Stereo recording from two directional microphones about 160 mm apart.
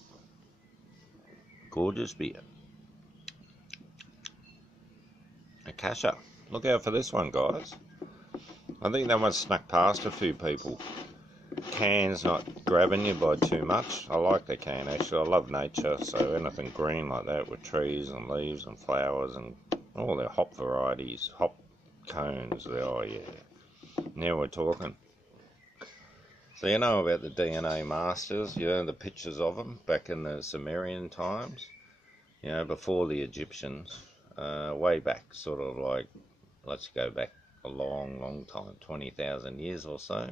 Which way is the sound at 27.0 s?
15° left (ahead or behind).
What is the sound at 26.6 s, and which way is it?
Speech, 5° left (ahead or behind).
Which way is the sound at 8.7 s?
5° right (ahead or behind).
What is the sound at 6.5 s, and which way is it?
Speech, 20° right (ahead or behind).